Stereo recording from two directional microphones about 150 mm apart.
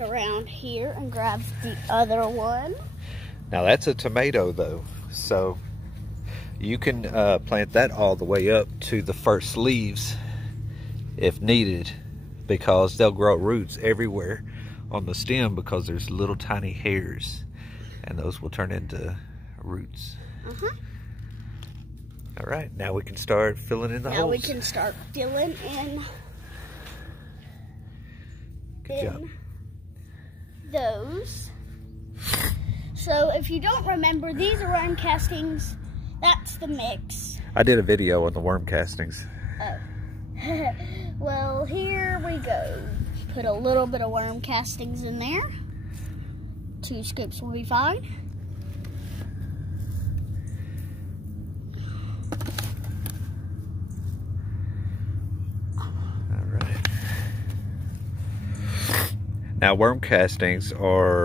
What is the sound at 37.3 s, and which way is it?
Speech, 15° right (ahead or behind).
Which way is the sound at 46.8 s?
35° right (ahead or behind).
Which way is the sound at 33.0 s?
45° right (ahead or behind).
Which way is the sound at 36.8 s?
40° right (ahead or behind).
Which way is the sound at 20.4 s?
50° right (ahead or behind).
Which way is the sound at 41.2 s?
30° right (ahead or behind).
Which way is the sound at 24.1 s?
65° right (ahead or behind).